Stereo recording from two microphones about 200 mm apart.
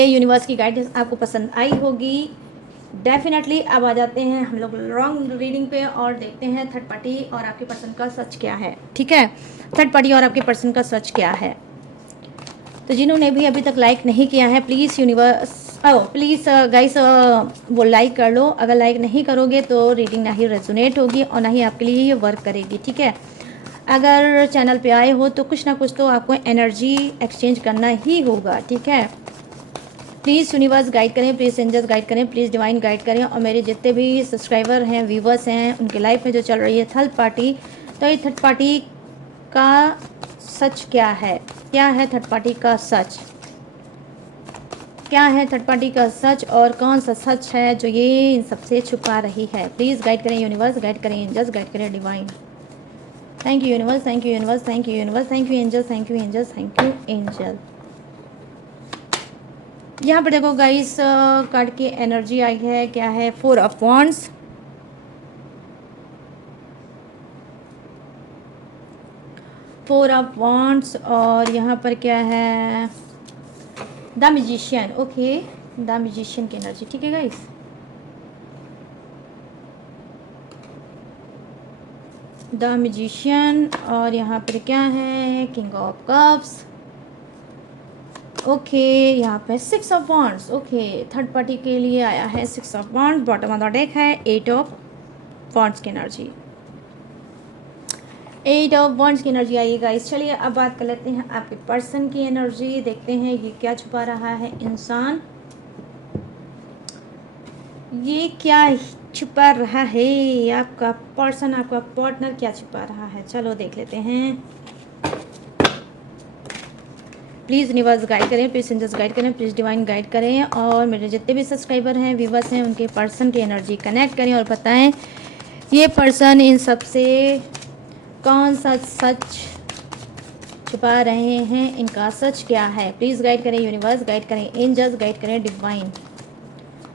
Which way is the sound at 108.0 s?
60° right (ahead or behind).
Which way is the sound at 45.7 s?
55° right (ahead or behind).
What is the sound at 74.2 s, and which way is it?
A woman's voice, 55° right (ahead or behind).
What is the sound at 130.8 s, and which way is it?
A woman's voice, 55° right (ahead or behind).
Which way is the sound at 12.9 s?
55° right (ahead or behind).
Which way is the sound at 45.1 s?
55° right (ahead or behind).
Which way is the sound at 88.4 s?
60° right (ahead or behind).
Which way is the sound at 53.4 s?
55° right (ahead or behind).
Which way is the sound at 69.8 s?
60° right (ahead or behind).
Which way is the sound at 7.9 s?
60° right (ahead or behind).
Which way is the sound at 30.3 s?
55° right (ahead or behind).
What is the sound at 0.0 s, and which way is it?
A woman's voice, 55° right (ahead or behind).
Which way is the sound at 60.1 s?
60° right (ahead or behind).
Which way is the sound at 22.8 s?
55° right (ahead or behind).